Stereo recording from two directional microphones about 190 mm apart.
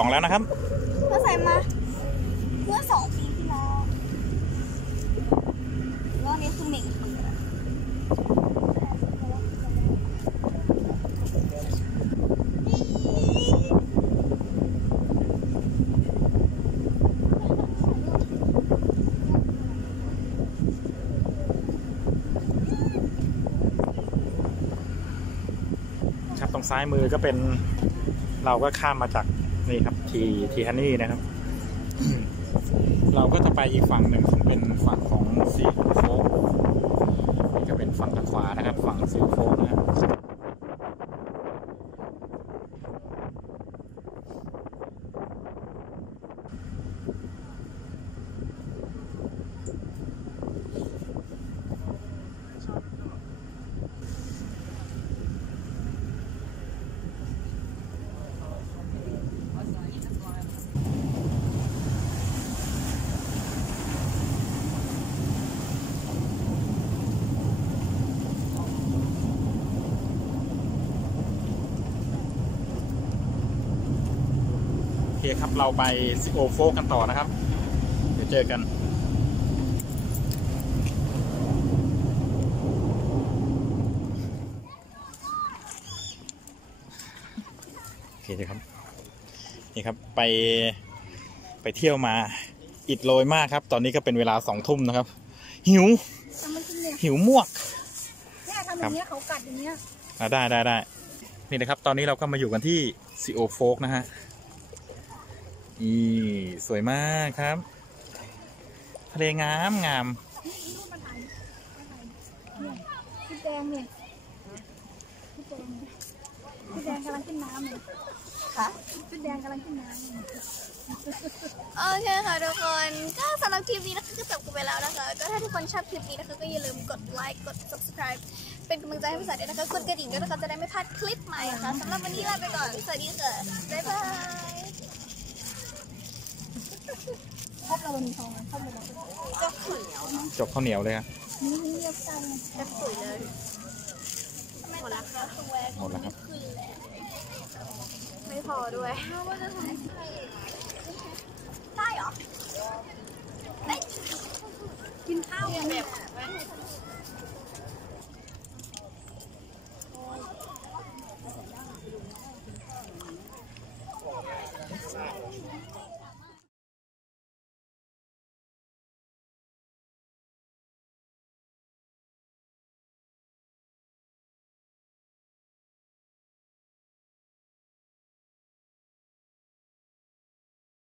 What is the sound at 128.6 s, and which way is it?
Speech, 10° right (ahead or behind).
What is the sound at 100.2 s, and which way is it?
A man's voice, 5° right (ahead or behind).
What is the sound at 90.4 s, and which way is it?
Speech, centre (ahead or behind).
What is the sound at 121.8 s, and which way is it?
A woman's voice, 5° right (ahead or behind).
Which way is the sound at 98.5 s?
10° left (ahead or behind).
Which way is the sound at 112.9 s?
50° right (ahead or behind).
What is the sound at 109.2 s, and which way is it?
A man's voice, 10° right (ahead or behind).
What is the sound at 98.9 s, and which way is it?
Speech, 10° left (ahead or behind).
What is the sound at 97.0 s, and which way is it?
Speech, centre (ahead or behind).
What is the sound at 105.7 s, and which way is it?
A man's voice, 10° right (ahead or behind).